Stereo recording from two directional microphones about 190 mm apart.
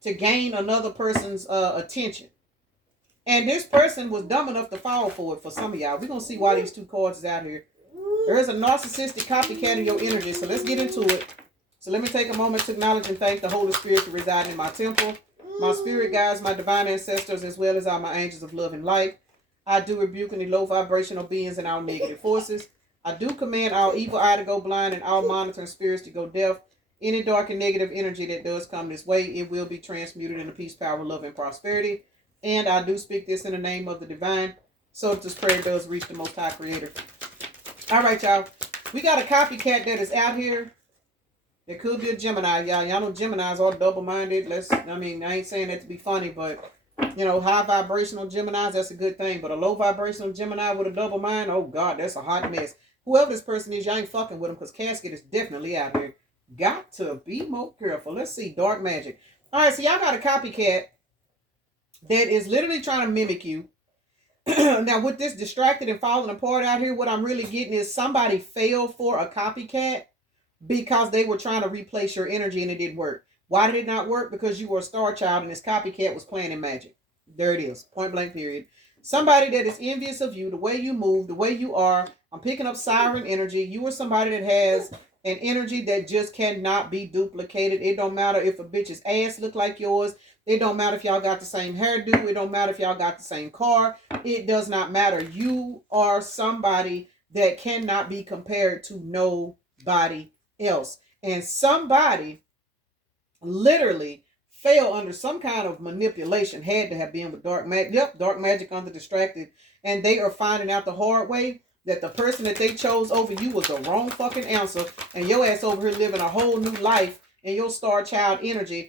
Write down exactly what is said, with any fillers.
to gain another person's uh, attention. And this person was dumb enough to fall for it for some of y'all. We're going to see why these two cards is out here. There is a narcissistic copycat in your energy, so let's get into it. So let me take a moment to acknowledge and thank the Holy Spirit for residing in my temple, my spirit guides, my divine ancestors, as well as all my angels of love and light. I do rebuke any low vibrational beings and all negative forces. I do command all evil eye to go blind and all monitoring spirits to go deaf. Any dark and negative energy that does come this way, it will be transmuted into peace, power, love, and prosperity. And I do speak this in the name of the divine, so that this prayer does reach the Most High Creator. All right, y'all. We got a copycat that is out here. It could be a Gemini, y'all. Y'all know Geminis are double-minded. Let's, I mean, I ain't saying that to be funny, but, you know, high vibrational Geminis, that's a good thing. But a low vibrational Gemini with a double mind, oh, God, that's a hot mess. Whoever this person is, y'all ain't fucking with them because Casket is definitely out here. Got to be more careful. Let's see. Dark magic. All right, so y'all got a copycat that is literally trying to mimic you. Now, with this distracted and falling apart out here, what I'm really getting is somebody fell for a copycat because they were trying to replace your energy and it didn't work. Why did it not work? Because you were a star child and this copycat was playing in magic. There it is. Point blank period. Somebody that is envious of you, the way you move, the way you are. I'm picking up siren energy. You are somebody that has an energy that just cannot be duplicated. It don't matter if a bitch's ass look like yours. It don't matter if y'all got the same hairdo. It don't matter if y'all got the same car. It does not matter. You are somebody that cannot be compared to nobody else. And somebody literally fell under some kind of manipulation. Had to have been with dark magic. Yep, dark magic under distracted. And they are finding out the hard way that the person that they chose over you was the wrong fucking answer. And your ass over here living a whole new life in your star child energy.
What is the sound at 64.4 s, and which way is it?
Speech, 35° right (ahead or behind).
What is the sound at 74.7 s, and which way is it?
Speech, 35° right (ahead or behind).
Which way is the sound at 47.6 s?
35° right (ahead or behind).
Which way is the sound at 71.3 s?
35° right (ahead or behind).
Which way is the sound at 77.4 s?
35° right (ahead or behind).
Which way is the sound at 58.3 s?
30° right (ahead or behind).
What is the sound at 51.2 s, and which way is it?
Speech, 35° right (ahead or behind).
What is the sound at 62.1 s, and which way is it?
Speech, 35° right (ahead or behind).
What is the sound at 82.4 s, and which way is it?
Speech, 35° right (ahead or behind).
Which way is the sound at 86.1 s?
35° right (ahead or behind).